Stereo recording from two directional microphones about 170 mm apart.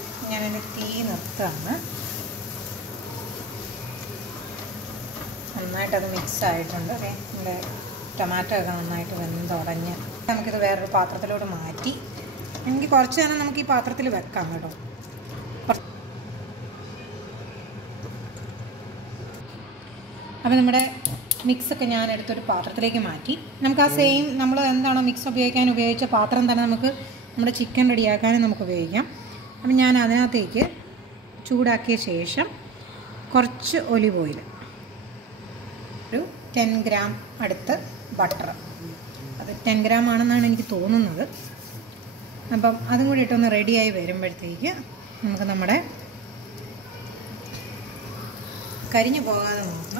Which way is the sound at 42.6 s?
90° right.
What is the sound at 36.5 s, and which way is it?
A woman's voice, 90° right.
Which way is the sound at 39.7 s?
90° right.